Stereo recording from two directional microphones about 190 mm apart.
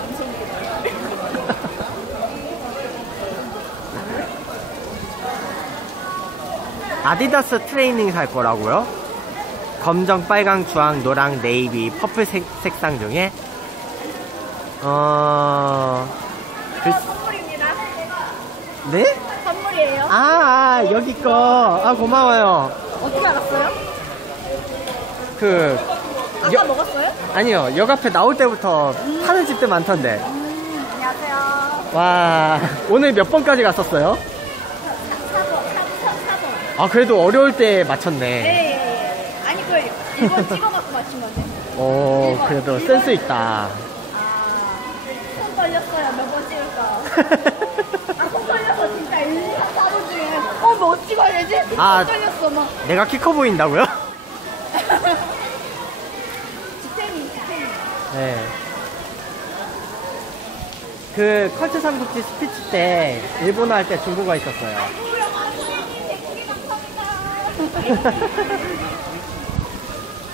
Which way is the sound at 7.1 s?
10° right (ahead or behind).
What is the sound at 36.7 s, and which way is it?
A man's voice, 5° right (ahead or behind).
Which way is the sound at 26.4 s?
30° left (ahead or behind).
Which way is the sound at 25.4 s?
5° right (ahead or behind).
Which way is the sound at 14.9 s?
10° right (ahead or behind).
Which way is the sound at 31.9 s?
5° right (ahead or behind).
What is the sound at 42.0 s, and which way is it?
Speech, 5° right (ahead or behind).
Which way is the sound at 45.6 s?
50° left (ahead or behind).